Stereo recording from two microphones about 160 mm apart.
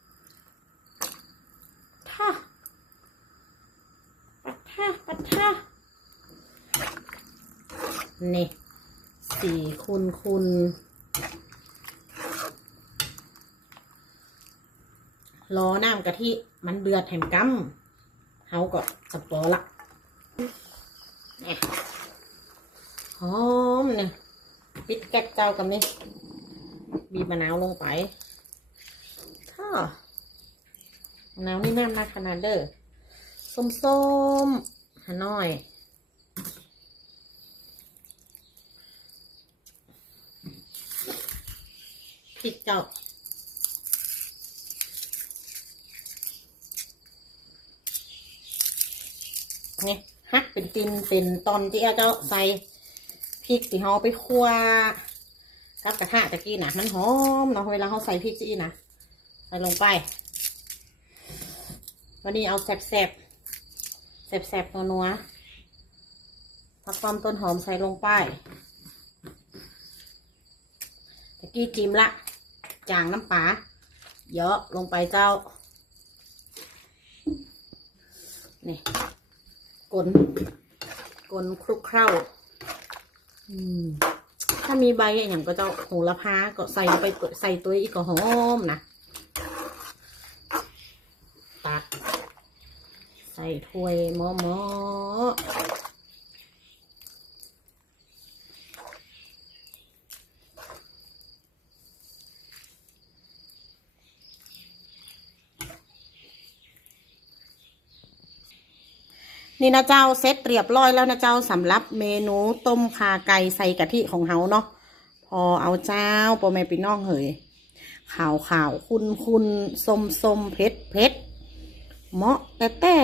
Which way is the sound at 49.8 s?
25° left (ahead or behind).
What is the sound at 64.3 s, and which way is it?
Speech, 30° left (ahead or behind).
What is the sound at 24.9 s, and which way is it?
Speech, 25° left (ahead or behind).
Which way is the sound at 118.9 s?
10° right (ahead or behind).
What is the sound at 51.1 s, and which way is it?
Speech, 25° left (ahead or behind).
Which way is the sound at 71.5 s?
30° left (ahead or behind).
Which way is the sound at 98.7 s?
20° right (ahead or behind).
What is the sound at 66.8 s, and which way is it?
Speech, 25° left (ahead or behind).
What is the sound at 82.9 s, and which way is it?
Splash, 10° right (ahead or behind).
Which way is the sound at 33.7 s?
20° left (ahead or behind).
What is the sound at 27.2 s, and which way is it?
Speech, 40° left (ahead or behind).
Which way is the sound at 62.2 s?
30° left (ahead or behind).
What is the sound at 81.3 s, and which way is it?
Speech, 30° right (ahead or behind).